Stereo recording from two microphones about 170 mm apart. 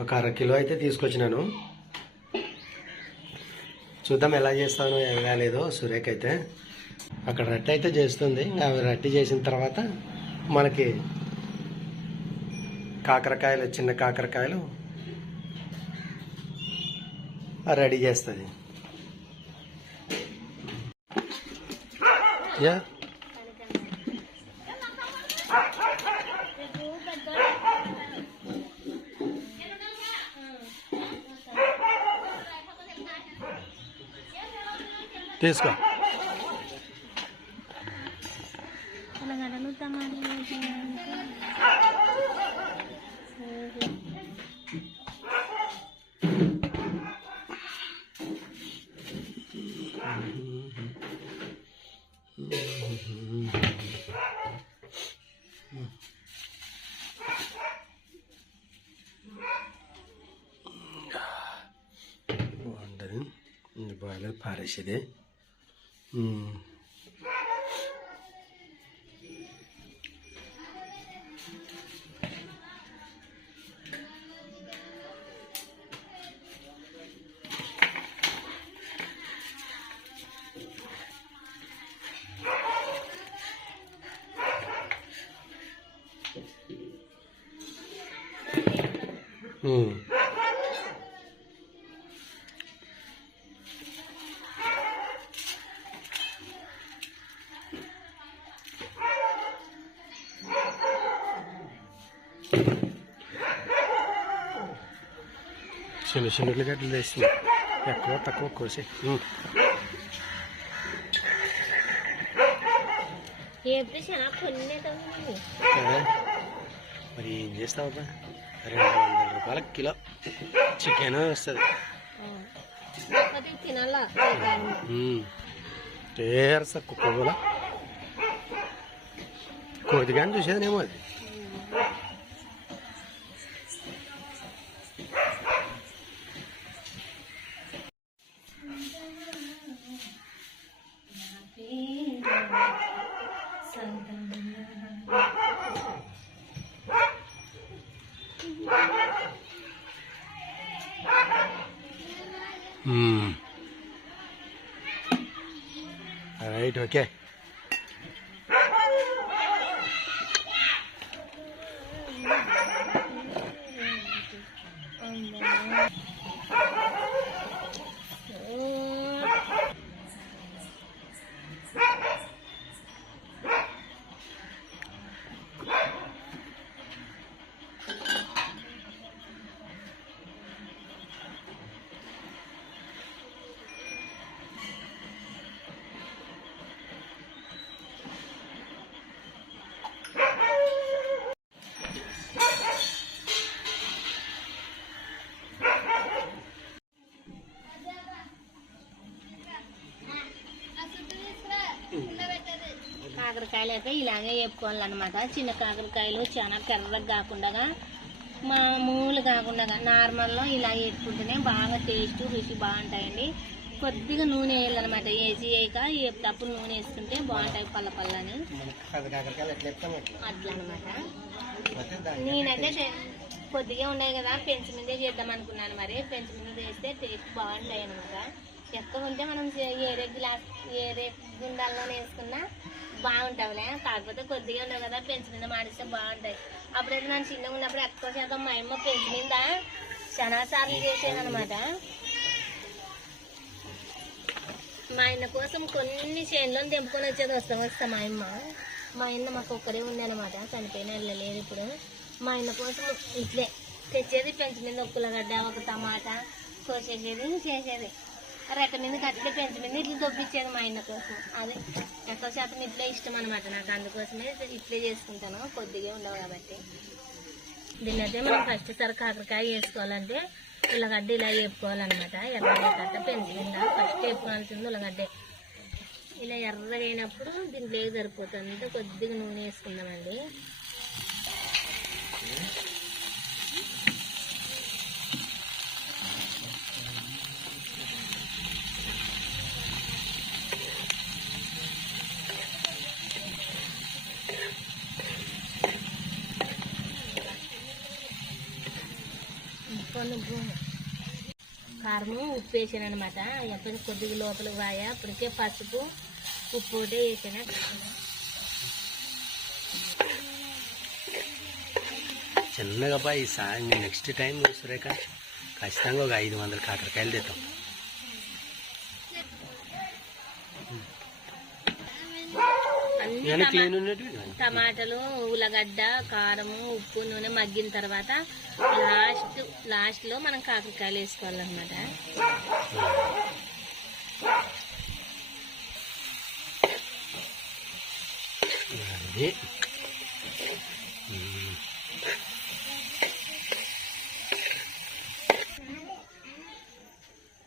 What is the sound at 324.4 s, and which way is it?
A woman's voice, 75° right (ahead or behind).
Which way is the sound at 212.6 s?
15° right (ahead or behind).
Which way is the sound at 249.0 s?
20° right (ahead or behind).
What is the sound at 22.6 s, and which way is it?
Speech, 25° right (ahead or behind).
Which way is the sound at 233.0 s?
10° right (ahead or behind).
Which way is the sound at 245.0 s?
60° right (ahead or behind).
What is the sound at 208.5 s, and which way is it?
Speech, 35° right (ahead or behind).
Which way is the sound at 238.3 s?
25° right (ahead or behind).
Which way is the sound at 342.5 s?
40° right (ahead or behind).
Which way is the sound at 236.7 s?
10° right (ahead or behind).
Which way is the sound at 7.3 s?
Centre (ahead or behind).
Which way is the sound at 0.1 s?
Centre (ahead or behind).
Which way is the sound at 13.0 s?
Centre (ahead or behind).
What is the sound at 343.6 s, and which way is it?
Stir, 50° right (ahead or behind).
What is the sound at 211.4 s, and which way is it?
A woman's voice, 40° right (ahead or behind).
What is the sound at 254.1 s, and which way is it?
A woman's voice, 65° right (ahead or behind).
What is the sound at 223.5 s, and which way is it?
Speech, 15° right (ahead or behind).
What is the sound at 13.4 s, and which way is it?
Speech, centre (ahead or behind).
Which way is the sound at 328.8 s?
90° right.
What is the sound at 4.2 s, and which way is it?
Speech, 10° left (ahead or behind).